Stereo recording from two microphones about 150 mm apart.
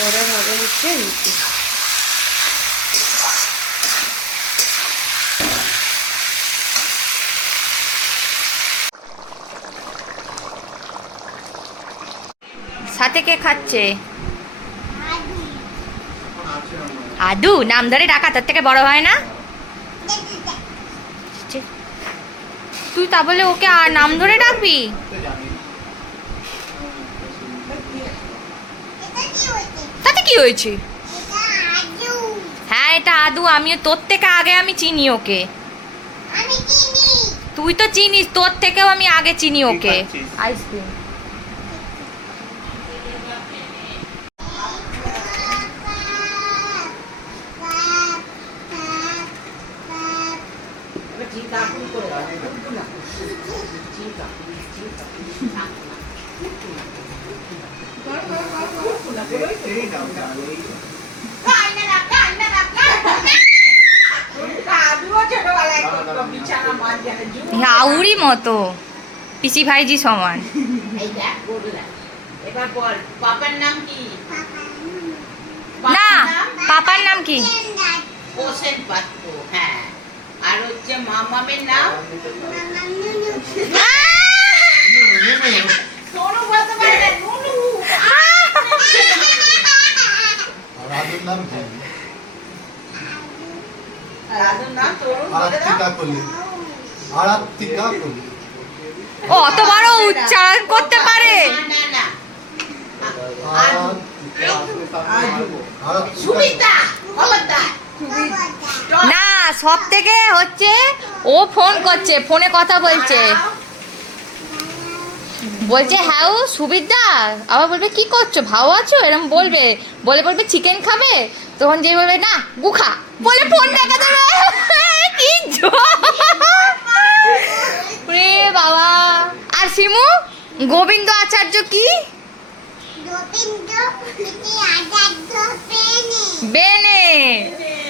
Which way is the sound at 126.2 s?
15° right (ahead or behind).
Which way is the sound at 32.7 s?
5° left (ahead or behind).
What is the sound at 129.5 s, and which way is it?
A woman's voice, 25° right (ahead or behind).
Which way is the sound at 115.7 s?
30° right (ahead or behind).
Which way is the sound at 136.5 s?
25° right (ahead or behind).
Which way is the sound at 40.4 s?
15° right (ahead or behind).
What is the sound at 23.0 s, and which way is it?
A woman's voice, 10° left (ahead or behind).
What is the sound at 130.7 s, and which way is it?
A woman's voice, 15° right (ahead or behind).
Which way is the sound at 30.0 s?
Centre (ahead or behind).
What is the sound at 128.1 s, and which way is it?
Child singing, 35° right (ahead or behind).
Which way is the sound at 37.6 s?
5° left (ahead or behind).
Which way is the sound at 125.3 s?
10° left (ahead or behind).